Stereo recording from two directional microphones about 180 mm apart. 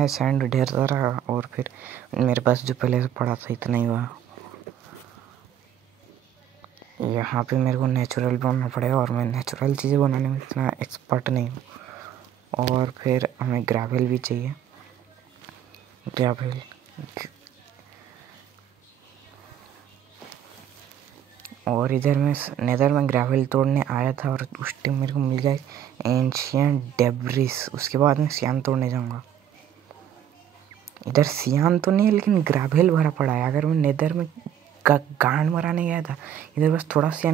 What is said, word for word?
Sand ढेर सारा और फिर मेरे पास जो पहले से पड़ा था इतना ही हुआ। यहाँ पे मेरे को नेचुरल बनाना पड़ेगा और मैं नेचुरल चीज़ें बनाने में इतना एक्सपर्ट नहीं हूँ। और फिर हमें ग्रेवल भी चाहिए, ग्रेवल और इधर मैं नेदर में ग्रेवल तोड़ने आया था और उस टाइम मेरे को मिल गया एंशियंट डेब्रिस। उसके बाद मैं सियान तोड़ने जाऊँगा। इधर सियान तो नहीं है लेकिन ग्रेवल भरा पड़ा है। अगर मैं नेदर में गांड मराने गया था, इधर बस थोड़ा सियान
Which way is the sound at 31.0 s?
15° right (ahead or behind).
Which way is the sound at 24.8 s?
25° right (ahead or behind).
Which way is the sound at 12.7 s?
20° right (ahead or behind).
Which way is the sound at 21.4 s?
10° right (ahead or behind).